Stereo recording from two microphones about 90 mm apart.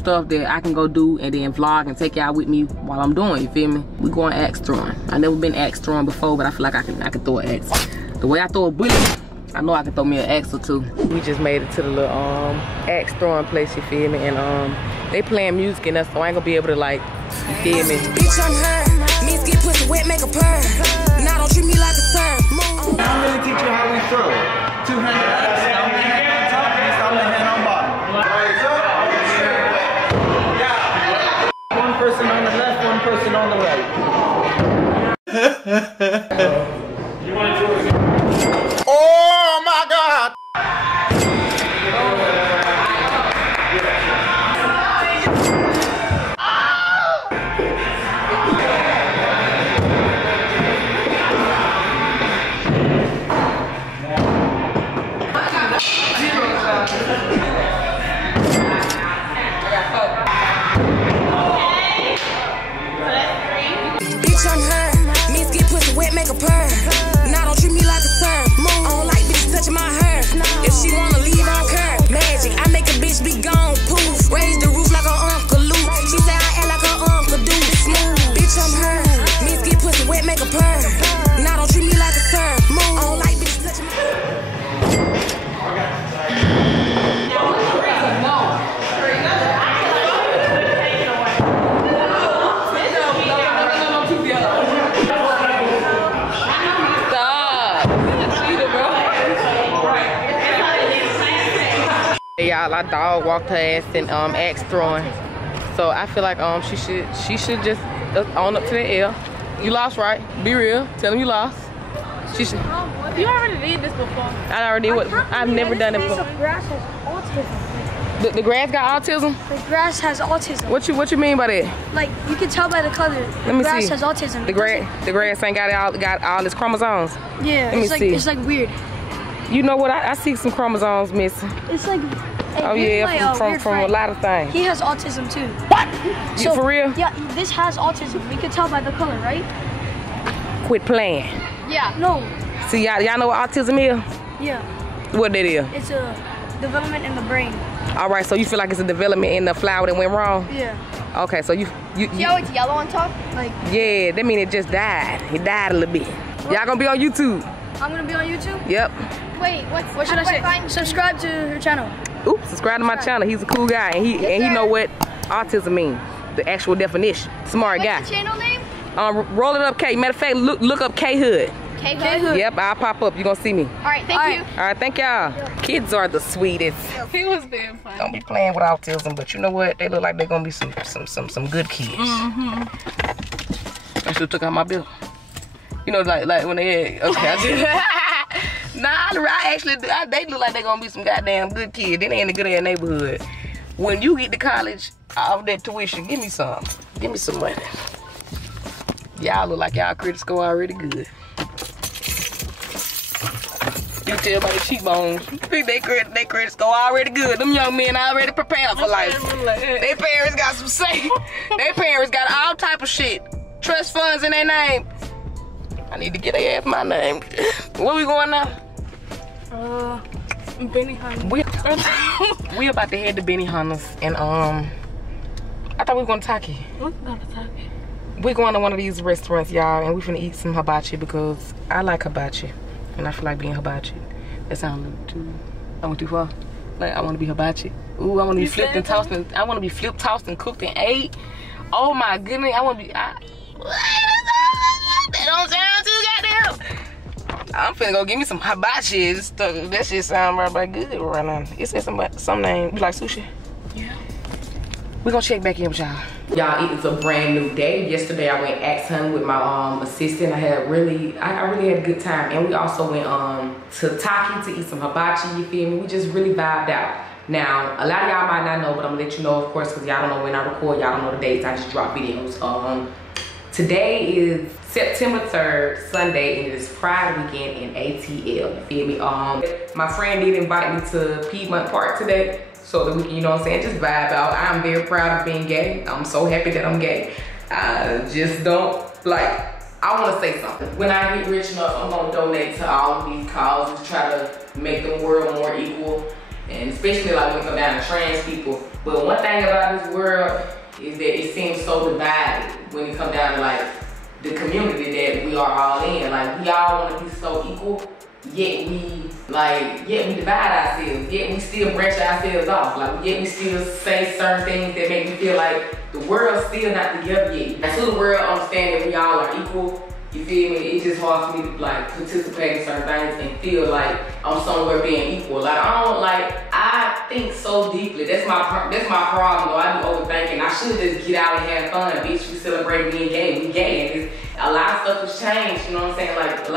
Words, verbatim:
stuff that I can go do and then vlog and take y'all with me while I'm doing, you feel me? We going axe throwing. I never been axe throwing before, but I feel like I can I can throw an axe. The way I throw a bullet, I know I can throw me an axe or two. We just made it to the little um axe throwing place, you feel me? And um they playing music in us, so I ain't gonna be able to like, you feel me? Bitch, I'm her. Means get pussy wet, make a purr. Now don't treat me like a sir. I'm gonna teach you how we throw. two hundred ups, I'm gonna hand on top, and I'm gonna hand on bottom. One person on the left, one person on the right. You wanna do it again? Oh my God! Bitch, I'm her. Means get pussy wet, make a purr. Now don't treat me like a sir. I don't like bitches touching my hair. If she wanna leave, I don't care. Magic, I make a bitch be gone, poof. Raise the roof like her Uncle Luke. She say I act like her Uncle do. Smooth. Bitch, I'm her. Means get pussy wet, make a purr. Now don't treat me like a sir. I don't like bitches touching my hair. Y'all, our dog walked her ass and um axe throwing, so I feel like um she should she should just own up to the L. You lost, right? Be real. Tell him you lost. She should. You already did this before. I already did what? I've never done it before. The grass has autism. The, the grass got autism? The grass has autism. What you what you mean by that? Like you can tell by the color. Let me the grass see. has autism. The grass the grass ain't got all got all its chromosomes. Yeah. Let me it's like see. It's like weird. You know what? I, I see some chromosomes missing. It's like. Oh yeah, like from, from, from a lot of things. He has autism too. What? So, you for real? Yeah, this has autism. We can tell by the color, right? Quit playing. Yeah, no. See, y'all y'all know what autism is? Yeah. What that is? It's a development in the brain. All right, so you feel like it's a development in the flower that went wrong? Yeah. Okay, so you... you, you See how it's yellow on top? Like. Yeah, that means it just died. It died a little bit. Y'all gonna be on YouTube? I'm gonna be on YouTube? Yep. Wait, what, what should I say? Find? Subscribe to her channel. Oops, subscribe to my channel. He's a cool guy, and he yes, and he know what autism means, the actual definition. Smart What's guy. What's the channel name? Um, roll it up, K. Matter of fact, look look up K Hood. K Hood. Yep, I'll pop up. You gonna see me. All right, thank All you. Right. All right, thank y'all. Kids are the sweetest. He was being funny. Don't be playing with autism, but you know what? They look like they're gonna be some some some some good kids. Mm-hmm. I should have took out my bill. You know, like like when they okay, I did. Nah, I actually I, they look like they gonna be some goddamn good kids. They ain't in a good ass neighborhood. When you get to college off that tuition, give me some. Give me some money. Y'all look like y'all credit score already good. You tell by the cheekbones. They credit, they credit score already good. Them young men already prepared for life. Their parents got some say. Their parents got all type of shit. Trust funds in their name. I need to get their ass my name. Where we going now? Uh, Benihana. We we about to head to Benihana's and um, I thought we were going to Taki. We're going to Taki. We're going to one of these restaurants, y'all, and we finna eat some hibachi because I like hibachi. And I feel like being hibachi. That sounds a little too, I went too far. Like, I want to be hibachi. Ooh, I want to be flipped and tossed and, I want to be flipped, tossed, and cooked and ate. Oh my goodness, I want to be, I, that don't sound too goddamn. I'm finna go get me some hibachi. That shit sound right, right good right now. It said somebody, some name, you like sushi? Yeah. We're gonna check back in with y'all. Y'all, it is a brand new day. Yesterday I went axe hunting with my um assistant. I had really, I, I really had a good time. And we also went um to Taki to eat some hibachi, you feel me? We just really vibed out. Now, a lot of y'all might not know, but I'm gonna let you know, of course, because y'all don't know when I record, y'all don't know the dates, I just drop videos. Um, today is September third, Sunday, and it is Pride weekend in A T L, you feel me? Um, my friend did invite me to Piedmont Park today. So that we can, you know what I'm saying, just vibe out. I'm very proud of being gay. I'm so happy that I'm gay. I just don't, like, I want to say something. When I get rich enough, I'm going to donate to all of these causes, try to make the world more equal, and especially like when it comes down to trans people. But one thing about this world is that it seems so divided when it comes down to like the community that we are all in. Like, we all want to be so equal. Yet we, like, yet we divide ourselves, yet we still branch ourselves off. Like, yet we still say certain things that make me feel like the world's still not together yet. Until the world understands that we all are equal, you feel me? It's just hard for me to, like, participate in certain things and feel like I'm somewhere being equal. Like, I don't, like, I think so deeply. That's my, that's my problem, though. I be overthinking. I should just get out and have fun, bitch. We celebrate being gay. We gay. And it's, a lot of stuff has changed, you know what I'm saying? Like,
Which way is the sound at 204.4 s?
20° right (ahead or behind).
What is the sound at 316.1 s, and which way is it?
Speech, centre (ahead or behind).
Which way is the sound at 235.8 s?
15° right (ahead or behind).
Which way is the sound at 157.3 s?
Centre (ahead or behind).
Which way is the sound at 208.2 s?
Centre (ahead or behind).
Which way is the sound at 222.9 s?
Centre (ahead or behind).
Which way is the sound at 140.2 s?
Centre (ahead or behind).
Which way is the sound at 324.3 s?
Centre (ahead or behind).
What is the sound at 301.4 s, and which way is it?
Music, centre (ahead or behind).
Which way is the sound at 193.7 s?
15° left (ahead or behind).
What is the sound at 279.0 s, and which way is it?
Speech, centre (ahead or behind).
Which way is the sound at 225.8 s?
5° left (ahead or behind).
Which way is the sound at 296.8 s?
Centre (ahead or behind).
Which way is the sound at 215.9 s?
Centre (ahead or behind).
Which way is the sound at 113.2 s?
20° right (ahead or behind).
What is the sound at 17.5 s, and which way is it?
Music, centre (ahead or behind).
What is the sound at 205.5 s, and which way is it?
A man's voice, 5° left (ahead or behind).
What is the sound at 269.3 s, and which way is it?
Speech, centre (ahead or behind).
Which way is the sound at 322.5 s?
Centre (ahead or behind).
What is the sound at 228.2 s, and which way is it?
Speech, 5° left (ahead or behind).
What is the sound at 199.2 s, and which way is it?
Speech, centre (ahead or behind).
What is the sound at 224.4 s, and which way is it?
Speech, centre (ahead or behind).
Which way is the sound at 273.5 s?
Centre (ahead or behind).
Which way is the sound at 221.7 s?
20° right (ahead or behind).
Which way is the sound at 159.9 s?
Centre (ahead or behind).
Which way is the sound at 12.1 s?
20° right (ahead or behind).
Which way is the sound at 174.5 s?
5° left (ahead or behind).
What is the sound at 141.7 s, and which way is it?
Speech, 5° right (ahead or behind).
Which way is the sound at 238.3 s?
20° left (ahead or behind).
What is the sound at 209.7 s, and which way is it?
Speech, 5° right (ahead or behind).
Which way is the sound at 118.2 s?
5° left (ahead or behind).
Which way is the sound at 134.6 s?
Centre (ahead or behind).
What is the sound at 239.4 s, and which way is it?
Speech, 10° left (ahead or behind).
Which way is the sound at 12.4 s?
20° left (ahead or behind).